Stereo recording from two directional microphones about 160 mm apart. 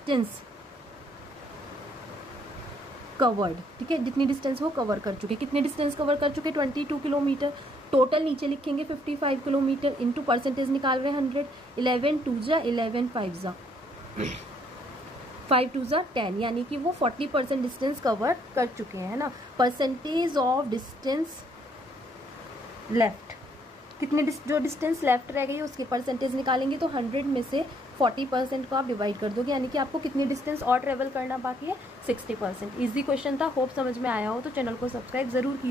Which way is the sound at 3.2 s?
25° right (ahead or behind).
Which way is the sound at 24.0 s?
20° right (ahead or behind).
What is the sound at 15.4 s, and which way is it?
Speech, 35° right (ahead or behind).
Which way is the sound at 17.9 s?
20° right (ahead or behind).